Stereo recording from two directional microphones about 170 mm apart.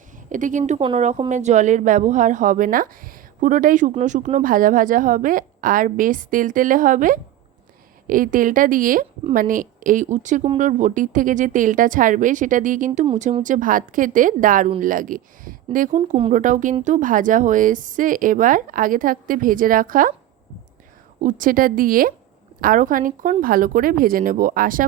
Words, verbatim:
এতে কিন্তু কোনো রকমের জলের ব্যবহার হবে না, পুরোটাই শুকনো শুকনো ভাজা ভাজা হবে আর বেশ তেল তেলে হবে। এই তেলটা দিয়ে মানে এই উচ্ছে কুমড়োর বটির থেকে যে তেলটা ছাড়বে সেটা দিয়ে কিন্তু মুছে মুছে ভাত খেতে দারুণ লাগে। দেখুন কুমড়োটাও কিন্তু ভাজা হয়ে এসছে। এবার আগে থাকতে ভেজে রাখা উচ্ছেটা দিয়ে আরও খানিকক্ষণ ভালো করে ভেজে নেব। আশা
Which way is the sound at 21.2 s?
55° right (ahead or behind).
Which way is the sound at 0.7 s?
35° right (ahead or behind).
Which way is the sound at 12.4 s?
50° right (ahead or behind).